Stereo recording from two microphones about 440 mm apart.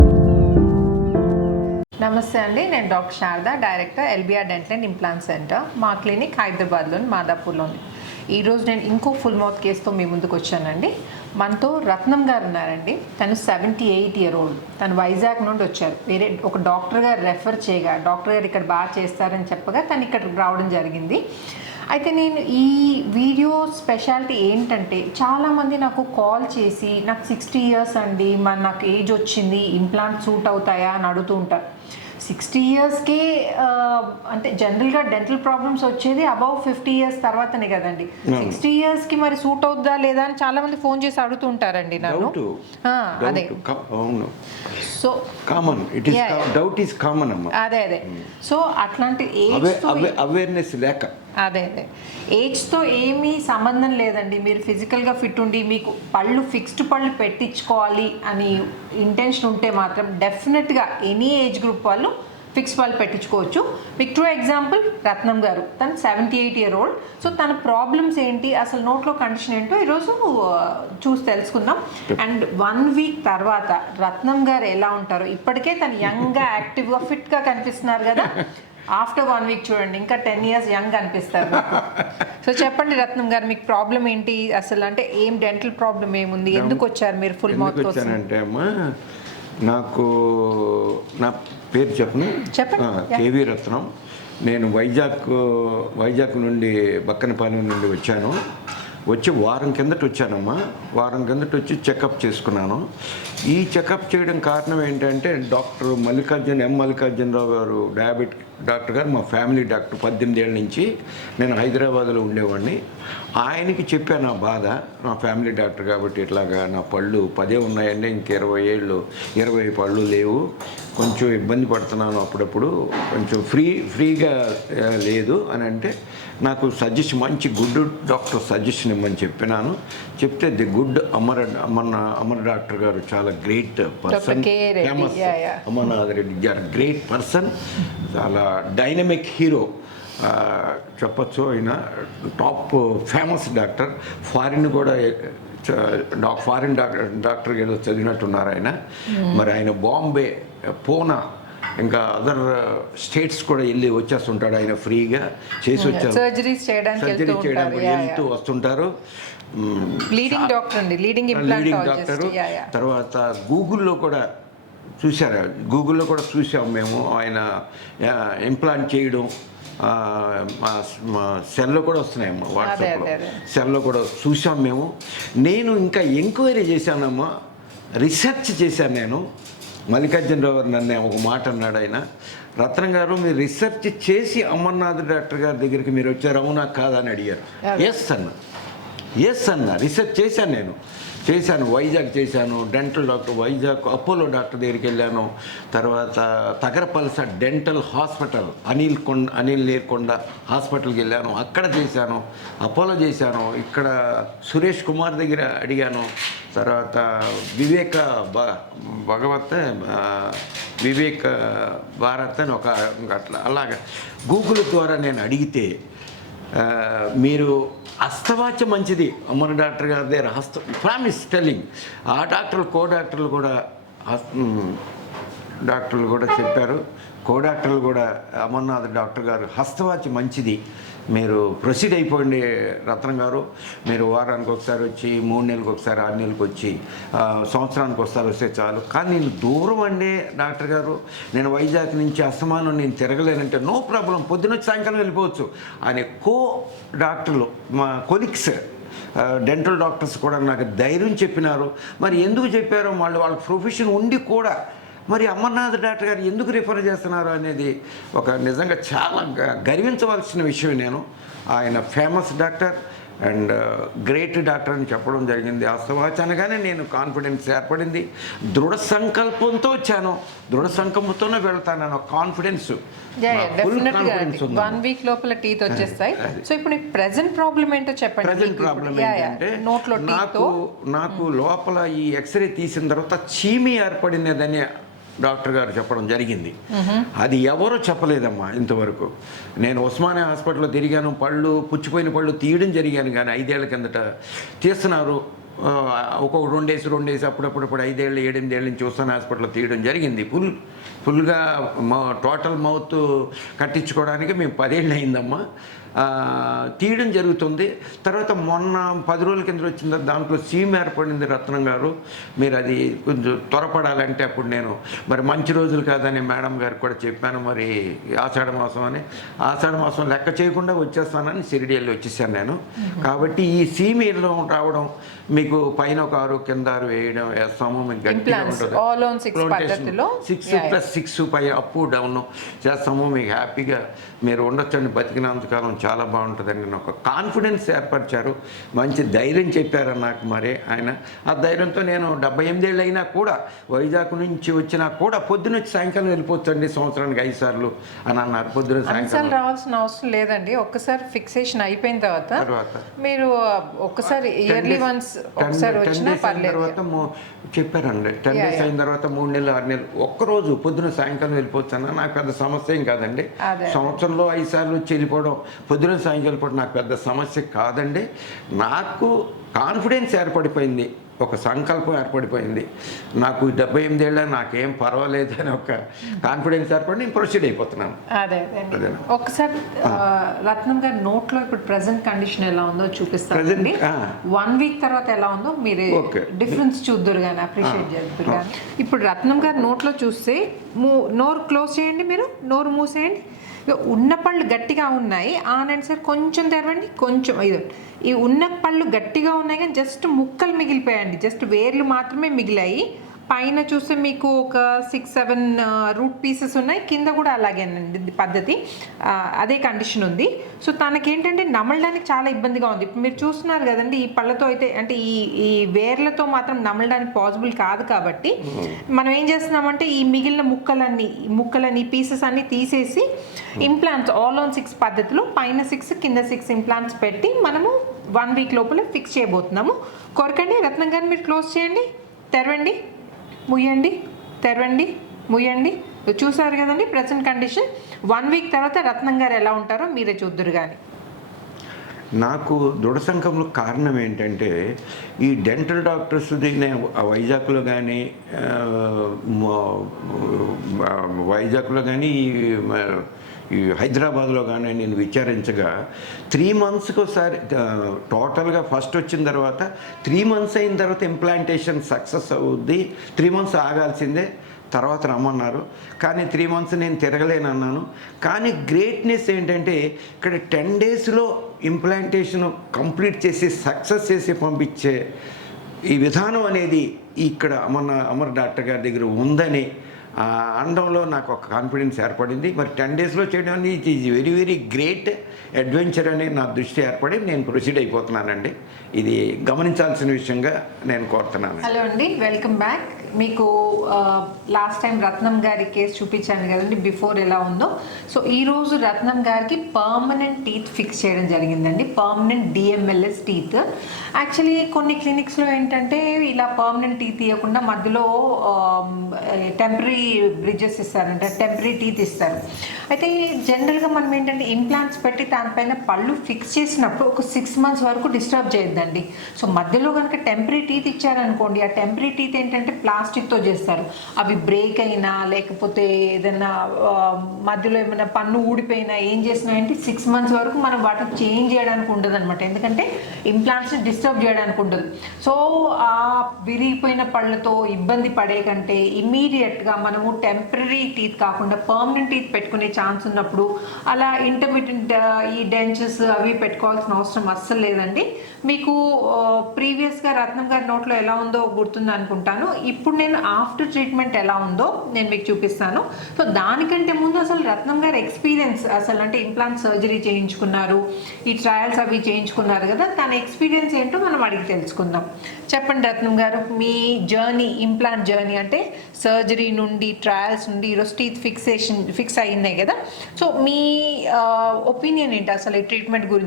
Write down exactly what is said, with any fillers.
నమస్తే అండి, నేను doctor Sharada, director LBR dental and implant centre. మా క్లినిక్ హైదరాబాద్లోని మాదాపూర్లోని. ఈరోజు నేను ఇంకో ఫుల్ మౌత్ కేసుతో మీ ముందుకు వచ్చానండి. మనతో రత్నం గారు ఉన్నారండి. తను సెవెంటీ ఎయిట్ ఇయర్ ఓల్డ్. తను వైజాగ్ నుండి వచ్చారు. వేరే ఒక డాక్టర్ గారు రెఫర్ చేయగా, డాక్టర్ గారు ఇక్కడ బాగా చేస్తారని చెప్పగా తను ఇక్కడ రావడం జరిగింది. అయితే నేను ఈ వీడియో స్పెషాలిటీ ఏంటంటే, చాలామంది నాకు కాల్ చేసి నాకు సిక్స్టీ ఇయర్స్ అండి, మరి నాకు ఏజ్ వచ్చింది, ఇంప్లాంట్ సూట్ అవుతాయా అని అడుగుతూ ఉంటారు. సిక్స్టీ ఇయర్స్కి అంటే జనరల్గా డెంటల్ ప్రాబ్లమ్స్ వచ్చేది అబౌవ్ ఫిఫ్టీ ఇయర్స్ తర్వాతనే కదండి. సిక్స్టీ ఇయర్స్కి మరి సూట్ అవుద్దా లేదా అని చాలామంది ఫోన్ చేసి అడుగుతుంటారండి నన్ను. అదే so common, it is doubt is common అమ్మా. అదే అదే సో అట్లాంటి ఏజ్ అవేర్నెస్ లేక, అదే అదే ఏజ్తో ఏమీ సంబంధం లేదండి. మీరు ఫిజికల్గా ఫిట్ ఉండి మీకు పళ్ళు ఫిక్స్డ్ పళ్ళు పెట్టించుకోవాలి అని ఇంటెన్షన్ ఉంటే మాత్రం డెఫినెట్గా ఎనీ ఏజ్ గ్రూప్ వాళ్ళు ఫిక్స్ పళ్ళు పెట్టించుకోవచ్చు. మీకు ట్రూ ఎగ్జాంపుల్ రత్నం గారు, తను seventy eight year old. So తన ప్రాబ్లమ్స్ ఏంటి, అసలు నోట్లో కండిషన్ ఏంటో ఈరోజు చూసి తెలుసుకుందాం. అండ్ వన్ వీక్ తర్వాత రత్నం గారు ఎలా ఉంటారో, ఇప్పటికే తను యంగ్గా యాక్టివ్గా ఫిట్గా కనిపిస్తున్నారు కదా, ఆఫ్టర్ వన్ వీక్ చూడండి ఇంకా టెన్ ఇయర్స్ యంగ్ అనిపిస్తారు. సో చెప్పండి రత్నం గారు, మీకు ప్రాబ్లం ఏంటి అసలు, అంటే ఏం డెంటల్ ప్రాబ్లం ఏముంది, ఎందుకు వచ్చారు మీరు ఫుల్ మౌత్ కోసం? అంటే అమ్మా, నాకు నా పేరు చెప్పను, చెప్పండి. కేవీ రత్నం. నేను వైజాగ్ వైజాగ్ నుండి బక్కనపాలెం నుండి వచ్చాను. వచ్చి వారం కిందట వచ్చానమ్మా. వారం కిందట వచ్చి చెకప్ చేసుకున్నాను. ఈ చెకప్ చేయడం కారణం ఏంటంటే, డాక్టర్ మల్లికార్జున్ ఎం మల్లికార్జునరావు గారు, డయాబెటిక్ డాక్టర్ గారు, మా ఫ్యామిలీ డాక్టర్. పద్దెనిమిది ఏళ్ళ నుంచి నేను హైదరాబాద్లో ఉండేవాడిని. ఆయనకి చెప్పాను నా బాధ, నా ఫ్యామిలీ డాక్టర్ కాబట్టి ఇట్లాగా నా పళ్ళు పదే ఉన్నాయండి, ఇంక ఇరవై ఏళ్ళు ఇరవై పళ్ళు లేవు, కొంచెం ఇబ్బంది పడుతున్నాను, అప్పుడప్పుడు కొంచెం ఫ్రీ ఫ్రీగా లేదు అని అంటే, నాకు సజెషన్ మంచి గుడ్ డాక్టర్ సజెషన్ ఇవ్వమని చెప్పినాను. చెప్తే the good Amar Amar Amar doctor గారు చాలా great person, famous Amarnath Reddy గారు గ్రేట్ పర్సన్, చాలా డైనమిక్ హీరో చెప్పచ్చు. ఆయన టాప్ ఫేమస్ డాక్టర్. ఫారిన్ కూడా ఫారిన్ డాక్టర్ డాక్టర్ ఏదో చదివినట్టున్నారు ఆయన. మరి ఆయన బాంబే, పూనా, ఇంకా అదర్ స్టేట్స్ కూడా వెళ్ళి వచ్చేస్తుంటాడు ఆయన, ఫ్రీగా చేసి వచ్చారు. సర్జరీ చేయడానికి వెళ్తూ వస్తుంటారు. లీడింగ్ డాక్టర్ అండి, లీడింగ్ లీడింగ్ డాక్టర్. తర్వాత గూగుల్లో కూడా చూసారా, గూగుల్లో కూడా చూసాము మేము ఆయన ఇంప్లాంట్ చేయడం. సెల్లో కూడా వస్తున్నాయమ్మా, వాట్సాప్లో సెల్లో కూడా చూసాం మేము. నేను ఇంకా ఎంక్వైరీ చేశానమ్మా, రీసెర్చ్ చేశాను నేను. మల్లికార్జునరావు గారు నన్ను ఒక మాట అన్నాడు ఆయన, రత్నం గారు మీరు రీసెర్చ్ చేసి అమర్నాథ్ డాక్టర్ గారి దగ్గరికి మీరు వచ్చారు, అవునా కాదా అని అడిగారు. ఎస్ అన్న, ఎస్ అన్న, రీసెర్చ్ చేశాను నేను, చేశాను. వైజాగ్ చేశాను, dental doctor Vizag Apollo doctor దగ్గరికి వెళ్ళాను. తర్వాత తగరపల్స డెంటల్ హాస్పిటల్ అనిల్ కొండ అనిల్ నీర్కొండ హాస్పిటల్కి వెళ్ళాను, అక్కడ చేశాను. అపోలో చేశాను. ఇక్కడ సురేష్ కుమార్ దగ్గర అడిగాను. తర్వాత వివేక బ భగవత్ వివేక్ భారత్ అని ఒక అట్లా అలాగా గూగుల్ ద్వారా నేను అడిగితే, మీరు అస్తవాచ మంచిది అమర్ డాక్టర్ గారి దగ్గర హస్త ప్రామిస్ టెల్లింగ్. ఆ డాక్టర్లు కో డాక్టర్లు కూడా డాక్టర్లు కూడా చెప్పారు, కో డాక్టర్లు కూడా అమర్నాథ్ డాక్టర్ గారు హస్తవాచి మంచిది, మీరు ప్రొసీడ్ అయిపోండి రత్నం గారు, మీరు వారానికి ఒకసారి వచ్చి, మూడు నెలలకు ఒకసారి, ఆరు నెలలకు వచ్చి, సంవత్సరానికి ఒకసారి వస్తే చాలు. కానీ నేను దూరం అండి డాక్టర్ గారు, నేను వైజాగ్ నుంచి అస్తమానం నేను తిరగలేనంటే, నో ప్రాబ్లం, పొద్దునొచ్చి సాయంకాలం వెళ్ళిపోవచ్చు అనే కో డాక్టర్లు, మా కొలిక్స్ డెంటల్ డాక్టర్స్ కూడా నాకు ధైర్యం చెప్పినారు. మరి ఎందుకు చెప్పారో వాళ్ళు, వాళ్ళ ప్రొఫెషన్ ఉండి కూడా మరి అమర్నాథ్ డాక్టర్ గారు ఎందుకు రిఫర్ చేస్తున్నారు అనేది ఒక నిజంగా చాలా గర్వించవలసిన విషయం. నేను ఆయన famous doctor and great doctor అని చెప్పడం జరిగింది. వాస్తవాచనగానే నేను కాన్ఫిడెన్స్ ఏర్పడింది. దృఢ సంకల్పంతో వచ్చాను, దృఢ సంకల్పంతోనే వెళ్తాను, కాన్ఫిడెన్స్. వన్ వీక్ లోపల టీత్ వచ్చేస్తాయి. సో ఇప్పుడు ప్రెజెంట్ ప్రాబ్లం ఏంటో చెప్పండి. ప్రెజెంట్ ప్రాబ్లం ఏంటంటే, నాకు నాకు లోపల ఈ ఎక్స్రే తీసిన తర్వాత చీమి ఏర్పడినదని డాక్టర్ గారు చెప్పడం జరిగింది. అది ఎవరో చెప్పలేదమ్మా ఇంతవరకు. నేను ఉస్మానియా హాస్పిటల్లో తిరిగాను, పళ్ళు పుచ్చిపోయిన పళ్ళు తీయడం జరిగాను, కానీ ఐదేళ్ల కిందట తీస్తున్నారు. ఒక్కొక్క రెండు వేసి రెండు వేసి అప్పుడప్పుడు ఇప్పుడు ఐదేళ్ళు ఏడెనిమిదేళ్ళ నుంచి చూస్తాను హాస్పిటల్లో తీయడం జరిగింది. ఫుల్ ఫుల్గా మా టోటల్ మౌత్ కట్టించుకోవడానికి మేము పదేళ్ళు అయిందమ్మా తీయడం జరుగుతుంది. తర్వాత మొన్న పది రోజుల కింద వచ్చింది దాంట్లో సీమ్ ఏర్పడింది. రత్నం గారు మీరు అది కొంచెం త్వరపడాలంటే అప్పుడు నేను మరి మంచి రోజులు కాదని మేడం గారికి కూడా చెప్పాను. మరి ఆషాఢ మాసం అని ఆషాఢ మాసం లెక్క చేయకుండా వచ్చేస్తానని షిరిడి వెళ్ళి వచ్చేసాను నేను. కాబట్టి ఈ సీమ్ ఏరియాలో రావడం మీకు పైన ఒక ఆరు కింద ఆరు వేయడం వేస్తాము. మీకు గట్టిగా ఉంటుంది. Six plus six pi up down చేస్తాము. మీకు హ్యాపీగా మీరు ఉండొచ్చండి బతికినంతకాలం. చాలా బాగుంటుందండి. నేను ఒక కాన్ఫిడెన్స్ ఏర్పరిచారు. మంచి ధైర్యం చెప్పారు నాకు. మరి ఆయన ఆ ధైర్యంతో నేను డెబ్బై ఎనిమిదేళ్ళు అయినా కూడా వైజాగ్ నుంచి వచ్చినా కూడా పొద్దున వచ్చి సాయంకాలం వెళ్ళిపోవచ్చండి సంవత్సరానికి ఐదు సార్లు అని అన్నారు. పొద్దున సాయంకాలం రావాల్సిన అవసరం లేదండి. ఒక్కసారి ఫిక్సేషన్ అయిపోయిన తర్వాత తర్వాత మీరు ఒక్కసారి ఇయర్లీ వన్స్ ఒకసారి వచ్చినా పర్లేదు. తర్వాత చెప్పారండి టెన్ డేస్ అయిన తర్వాత మూడు నెలలు ఆరు నెలలు ఒక్కరోజు పొద్దున సాయంకాలం వెళ్ళిపోవచ్చు అన్న. నాకు పెద్ద సమస్య ఏం కాదండి. సంవత్సరంలో ఐదు సార్లు వచ్చి వెళ్ళిపోవడం పొద్దున సాయంకాలం వెళ్ళిపోవడం నాకు పెద్ద సమస్య కాదండి. నాకు కాన్ఫిడెన్స్ ఏర్పడిపోయింది, ఒక సంకల్పం ఏర్పడిపోయింది. నాకు డెబ్బై ఎనిమిదేళ్ళ నాకేం పర్వాలేదు అని ఒక కాన్ఫిడెన్స్ ఏర్పడి నేను ప్రొసీడ్ అయిపోతున్నాను. అదే అదే ఒకసారి రత్నం గారి నోట్లో ఇప్పుడు ప్రెసెంట్ కండిషన్ ఎలా ఉందో చూపిస్తాను. వన్ వీక్ తర్వాత ఎలా ఉందో మీరు డిఫరెన్స్ చూద్దరు కానీ అప్రిషియేట్ చేద్దరు కానీ. ఇప్పుడు రత్నం గారి నోట్లో చూస్తే మూ నోరు క్లోజ్ చేయండి, మీరు నోరు మూసేయండి. ఉన్న పళ్ళు గట్టిగా ఉన్నాయి. ఆనండి సార్ కొంచెం తెరవండి, కొంచెం ఇది ఈ ఉన్న పళ్ళు గట్టిగా ఉన్నాయి కానీ జస్ట్ ముక్కలు మిగిలిపోయాయండి. జస్ట్ వేర్లు మాత్రమే మిగిలాయి. పైన చూస్తే మీకు ఒక సిక్స్ సెవెన్ రూట్ పీసెస్ ఉన్నాయి. కింద కూడా అలాగేనండి పద్ధతి, అదే కండిషన్ ఉంది. సో తనకేంటంటే నమలడానికి చాలా ఇబ్బందిగా ఉంది. ఇప్పుడు మీరు చూస్తున్నారు కదండి, ఈ పళ్ళతో అయితే అంటే ఈ ఈ వేర్లతో మాత్రం నమలడానికి పాసిబుల్ కాదు. కాబట్టి మనం ఏం చేస్తున్నామంటే ఈ మిగిలిన ముక్కలన్నీ ముక్కలన్నీ పీసెస్ అన్నీ తీసేసి ఇంప్లాంట్స్ ఆల్ ఆన్ సిక్స్ పద్ధతిలో పైన సిక్స్ కింద సిక్స్ ఇంప్లాంట్స్ పెట్టి మనము వన్ వీక్ లోపల ఫిక్స్ చేయబోతున్నాము. కొరకండి రత్నం గారిని మీరు క్లోజ్ చేయండి, తెరవండి, ముయ్యండి, తెరవండి, ముయ్యండి. చూసారు కదండి ప్రెసెంట్ కండిషన్. వన్ వీక్ తర్వాత రత్నం గారు ఎలా ఉంటారో మీరే చూద్దరు కానీ. నాకు దృఢ సంకల్పంలో కారణం ఏంటంటే ఈ డెంటల్ డాక్టర్స్ నేను వైజాగ్లో కానీ వైజాగ్లో కానీ ఈ హైదరాబాద్లో కానీ నేను విచారించగా త్రీ మంత్స్కి ఒకసారి టోటల్గా ఫస్ట్ వచ్చిన తర్వాత త్రీ మంత్స్ అయిన తర్వాత ఇంప్లాంటేషన్ సక్సెస్ అవుద్ది, త్రీ మంత్స్ ఆగాల్సిందే, తర్వాత రమ్మన్నారు. కానీ త్రీ మంత్స్ నేను తిరగలేనన్నాను. కానీ గ్రేట్నెస్ ఏంటంటే ఇక్కడ టెన్ డేస్లో ఇంప్లాంటేషన్ కంప్లీట్ చేసి సక్సెస్ చేసి పంపించే ఈ విధానం అనేది ఇక్కడ అమర్ అమర్ డాక్టర్ గారి దగ్గర ఉందని అనడంలో నాకు ఒక కాన్ఫిడెన్స్ ఏర్పడింది. మరి టెన్ డేస్లో చేయడం అనేది it is very very great adventure అని నా దృష్టి ఏర్పడి నేను ప్రొసీడ్ అయిపోతున్నానండి. ఇది గమనించాల్సిన విషయంగా నేను కోరుతున్నాను. హలో అండి, వెల్కమ్ బ్యాక్. మీకు లాస్ట్ టైం రత్నం గారి కేసు చూపించాను కదండి బిఫోర్ ఎలా ఉందో. సో ఈరోజు రత్నం గారికి పర్మనెంట్ టీత్ ఫిక్స్ చేయడం జరిగిందండి, పర్మనెంట్ డిఎంఎల్ఎస్ టీత్. యాక్చువల్లీ కొన్ని క్లినిక్స్లో ఏంటంటే ఇలా పర్మనెంట్ టీత్ ఇవ్వకుండా మధ్యలో టెంపరీ బ్రిడ్జెస్ ఇస్తారంటే టెంపరీ టీత్ ఇస్తారు. అయితే జనరల్గా మనం ఏంటంటే ఇంప్లాంట్స్ పెట్టి దానిపైన పళ్ళు ఫిక్స్ చేసినప్పుడు ఒక సిక్స్ మంత్స్ వరకు డిస్టర్బ్ చేయొద్దండి. సో మధ్యలో కనుక టెంపరీ టీత్ ఇచ్చారనుకోండి, ఆ టెంపరీ టీత్ ఏంటంటే ప్లాస్టిక్తో చేస్తారు. అవి బ్రేక్ అయినా లేకపోతే ఏదైనా మధ్యలో ఏమైనా పన్ను ఊడిపోయినా ఏం చేసినా ఏంటి సిక్స్ మంత్స్ వరకు మనం వాటిని చేంజ్ చేయడానికి ఉండదు అనమాట. ఎందుకంటే ఇంప్లాంట్స్ని డిస్టర్బ్ చేయడానికి ఉండదు. సో ఆ విరిగిపోయిన పళ్ళతో ఇబ్బంది పడే కంటే ఇమ్మీడియట్గా మనము టెంపరీ టీత్ కాకుండా పర్మనెంట్ టీత్ పెట్టుకునే ఛాన్స్ ఉన్నప్పుడు అలా ఇంటర్మీడియట్ ఈ డెంచర్స్ అవి పెట్టుకోవాల్సిన అవసరం అస్సలు లేదండి. మీకు ప్రీవియస్గా రత్నం గారి నోట్లో ఎలా ఉందో గుర్తుంది అనుకుంటాను. ఇప్పుడు నేను ఆఫ్టర్ ట్రీట్మెంట్ ఎలా ఉందో నేను మీకు చూపిస్తాను. సో దానికంటే ముందు అసలు రత్నం గారి ఎక్స్పీరియన్స్ అసలు అంటే ఇంప్లాంట్ సర్జరీ చేయించుకున్నారు, ఈ ట్రయల్స్ అవి చేయించుకున్నారు కదా, తన ఎక్స్పీరియన్స్ ఏంటో మనం అడిగి తెలుసుకుందాం. చెప్పండి రత్నం గారు, మీ జర్నీ ఇంప్లాంట్ జర్నీ అంటే సర్జరీ నుండి ట్రయల్స్ నుండి ఈరోజు టీత్ ఫిక్సేషన్ ఫిక్స్ అయిందే కదా, సో మీ ఒపీనియన్ ఏంటి అసలు ఈ ట్రీట్మెంట్ గురించి?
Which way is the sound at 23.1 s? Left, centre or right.
Right.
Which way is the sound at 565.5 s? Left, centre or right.
Left.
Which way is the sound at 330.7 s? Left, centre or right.
Left.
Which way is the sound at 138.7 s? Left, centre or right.
Centre.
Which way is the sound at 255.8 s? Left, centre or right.
Left.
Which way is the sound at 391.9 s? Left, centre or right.
Right.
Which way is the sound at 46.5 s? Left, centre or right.
Left.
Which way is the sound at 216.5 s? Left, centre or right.
Left.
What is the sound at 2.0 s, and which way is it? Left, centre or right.
A woman's voice, right.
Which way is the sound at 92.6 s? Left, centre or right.
Right.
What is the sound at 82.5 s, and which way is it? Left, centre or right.
A woman's voice, right.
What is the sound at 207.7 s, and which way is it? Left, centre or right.
Speech, left.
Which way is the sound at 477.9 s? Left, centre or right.
Left.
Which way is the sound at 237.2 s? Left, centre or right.
Left.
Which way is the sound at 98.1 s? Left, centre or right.
Left.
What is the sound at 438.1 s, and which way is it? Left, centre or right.
A woman's voice, right.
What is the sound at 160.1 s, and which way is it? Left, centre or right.
Speech, right.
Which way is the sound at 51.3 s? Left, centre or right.
Right.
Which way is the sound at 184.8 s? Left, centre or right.
Left.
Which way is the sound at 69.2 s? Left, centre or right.
Right.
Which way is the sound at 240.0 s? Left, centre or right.
Left.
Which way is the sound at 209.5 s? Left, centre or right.
Left.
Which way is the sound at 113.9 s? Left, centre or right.
Left.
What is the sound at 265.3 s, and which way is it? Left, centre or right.
A man's voice, left.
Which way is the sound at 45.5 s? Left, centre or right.
Centre.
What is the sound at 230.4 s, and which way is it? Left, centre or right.
Speech, left.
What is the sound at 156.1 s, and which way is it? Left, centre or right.
A woman's voice, right.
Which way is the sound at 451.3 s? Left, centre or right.
Left.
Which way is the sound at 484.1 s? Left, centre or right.
Left.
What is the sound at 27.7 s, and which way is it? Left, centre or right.
A woman's voice, right.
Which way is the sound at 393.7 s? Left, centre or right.
Right.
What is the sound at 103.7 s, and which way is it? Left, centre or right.
A man's voice, left.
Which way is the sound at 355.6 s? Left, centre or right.
Right.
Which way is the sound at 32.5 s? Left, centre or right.
Right.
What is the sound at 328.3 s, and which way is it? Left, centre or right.
Speech, right.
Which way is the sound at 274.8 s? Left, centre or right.
Right.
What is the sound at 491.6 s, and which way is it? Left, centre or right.
A woman's voice, left.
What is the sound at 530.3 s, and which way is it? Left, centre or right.
A woman's voice, left.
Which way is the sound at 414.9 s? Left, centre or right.
Right.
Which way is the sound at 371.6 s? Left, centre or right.
Left.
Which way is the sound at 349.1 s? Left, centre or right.
Right.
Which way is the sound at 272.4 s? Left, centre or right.
Left.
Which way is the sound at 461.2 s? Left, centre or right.
Left.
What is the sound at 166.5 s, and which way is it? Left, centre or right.
A man's voice, left.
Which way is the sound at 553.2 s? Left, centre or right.
Left.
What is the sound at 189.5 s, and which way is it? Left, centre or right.
A man's voice, left.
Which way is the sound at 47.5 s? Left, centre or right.
Right.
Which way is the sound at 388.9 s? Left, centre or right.
Right.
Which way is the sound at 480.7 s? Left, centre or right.
Left.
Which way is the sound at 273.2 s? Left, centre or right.
Right.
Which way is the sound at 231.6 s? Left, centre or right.
Left.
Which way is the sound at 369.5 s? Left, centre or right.
Left.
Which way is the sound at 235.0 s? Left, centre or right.
Left.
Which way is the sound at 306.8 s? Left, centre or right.
Left.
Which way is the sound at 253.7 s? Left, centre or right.
Left.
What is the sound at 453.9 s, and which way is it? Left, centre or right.
A man's voice, left.